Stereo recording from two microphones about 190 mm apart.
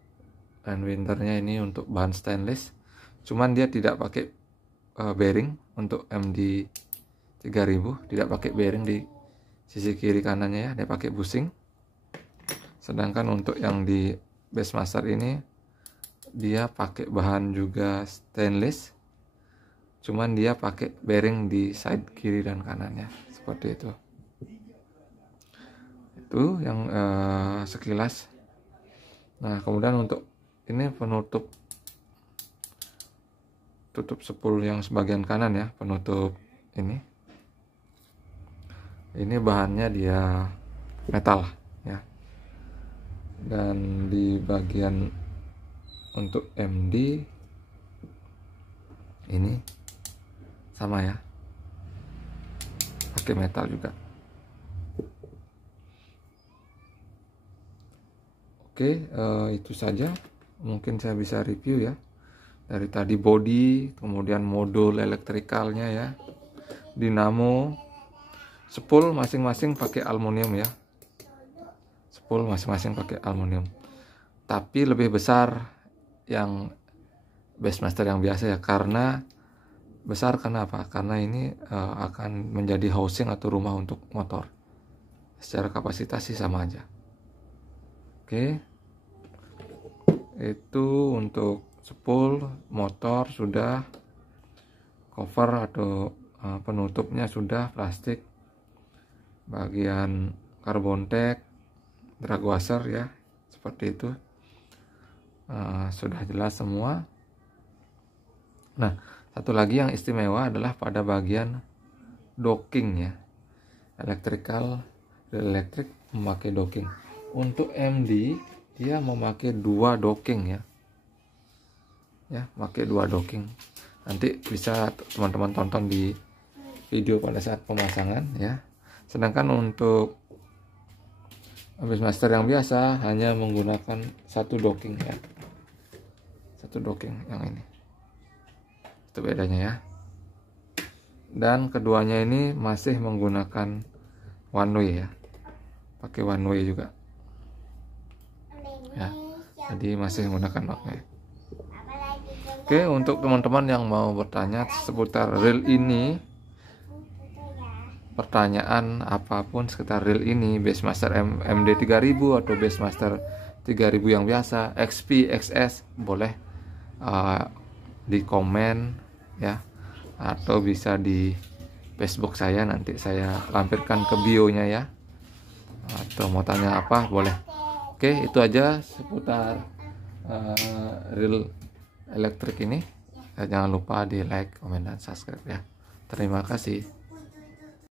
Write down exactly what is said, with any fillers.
Dan winternya ini untuk bahan stainless, cuman dia tidak pakai uh, bearing. Untuk M D tiga ribu tidak pakai bearing di sisi kiri kanannya ya, dia pakai bushing. Sedangkan untuk yang di Bassmaster ini dia pakai bahan juga stainless, cuman dia pakai bearing di side kiri dan kanannya, seperti itu. Itu yang uh, sekilas. Nah, kemudian untuk ini penutup tutup spool yang sebagian kanan ya, penutup ini. Ini bahannya dia metal ya. Dan di bagian untuk M D ini sama ya, pakai metal juga. Oke, uh, itu saja mungkin saya bisa review ya. Dari tadi body, kemudian modul elektrikalnya ya, dinamo, spool masing-masing pakai aluminium ya, spool masing-masing pakai aluminium. Tapi lebih besar yang Bassmaster yang biasa ya, karena besar kenapa? Karena ini uh, akan menjadi housing atau rumah untuk motor. Secara kapasitas sih sama aja. Oke, itu untuk spool motor sudah, cover atau uh, penutupnya sudah plastik, bagian carbon tag, drag washer ya, seperti itu uh, sudah jelas semua. Nah, satu lagi yang istimewa adalah pada bagian docking ya, electrical elektrik memakai docking. Untuk M D dia memakai dua docking ya, ya pakai dua docking. Nanti bisa teman-teman tonton di video pada saat pemasangan ya. Sedangkan untuk Bassmaster yang biasa hanya menggunakan satu docking ya, satu docking yang ini, itu bedanya ya. Dan keduanya ini masih menggunakan one way ya, pakai one way juga ya, jadi masih menggunakan one way. Oke, untuk teman-teman yang mau bertanya seputar reel ini, pertanyaan apapun sekitar reel ini, Bassmaster M D tiga ribu atau Bassmaster tiga ribu yang biasa, X P, X S, boleh uh, di komen ya, atau bisa di Facebook saya, nanti saya lampirkan ke bionya ya. Atau mau tanya apa boleh. Oke, itu aja seputar uh, reel elektrik ini. Jangan lupa di like, komen, dan subscribe ya. Terima kasih.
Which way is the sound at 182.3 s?
10° right (ahead or behind).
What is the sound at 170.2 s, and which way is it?
Speech, centre (ahead or behind).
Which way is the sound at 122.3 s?
15° left (ahead or behind).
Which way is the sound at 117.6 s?
45° left (ahead or behind).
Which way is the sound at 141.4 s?
20° left (ahead or behind).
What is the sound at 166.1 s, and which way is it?
Speech, centre (ahead or behind).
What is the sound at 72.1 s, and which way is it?
Speech, centre (ahead or behind).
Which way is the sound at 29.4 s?
15° left (ahead or behind).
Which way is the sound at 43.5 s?
25° left (ahead or behind).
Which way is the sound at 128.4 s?
15° left (ahead or behind).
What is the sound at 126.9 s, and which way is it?
Speech, 35° left (ahead or behind).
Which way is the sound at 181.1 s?
40° right (ahead or behind).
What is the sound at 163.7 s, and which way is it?
Speech, 25° right (ahead or behind).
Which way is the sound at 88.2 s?
10° left (ahead or behind).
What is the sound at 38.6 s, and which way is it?
Speech, 10° right (ahead or behind).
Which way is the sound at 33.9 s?
5° right (ahead or behind).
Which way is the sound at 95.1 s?
10° left (ahead or behind).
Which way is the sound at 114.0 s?
15° left (ahead or behind).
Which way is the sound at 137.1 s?
10° left (ahead or behind).